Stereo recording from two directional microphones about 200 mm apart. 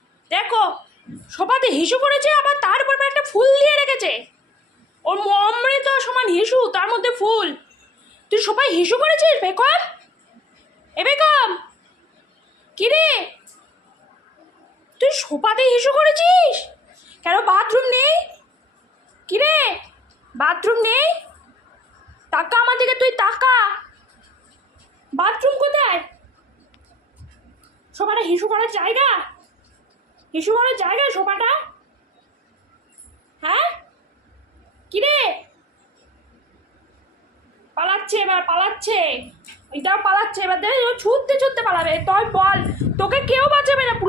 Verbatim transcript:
দেখো সোফাতে হিসু করেছে, আবার তার উপর একটা ফুল দিয়ে রেখেছে। ওর অমৃত সমান হিসু, তার মধ্যে ফুল। তুই সোফায় হিসু করেছিস বেকম? এ বেকম, কিরে তুই সোফাতে হিসু করেছিস কেন? বাথরুম নেই? কিরে বাথরুম নেই? তাকা আমার দিকে, তুই তাকা। বাথরুম কোথায়? সোফাটা হিসু করার জায়গা? হিসু করার জায়গা সোফাটা? হ্যাঁ কিরে? পালাচ্ছে এবার, পালাচ্ছে, এটাও পালাচ্ছে এবার। দেখ ছুটতে ছুটতে পালাবে। তুই বল, তোকে কেউ বাঁচাবে না।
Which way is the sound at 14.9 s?
Centre (ahead or behind).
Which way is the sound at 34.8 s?
30° right (ahead or behind).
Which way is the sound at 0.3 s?
5° left (ahead or behind).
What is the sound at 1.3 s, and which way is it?
A woman's voice, 5° right (ahead or behind).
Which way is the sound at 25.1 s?
25° right (ahead or behind).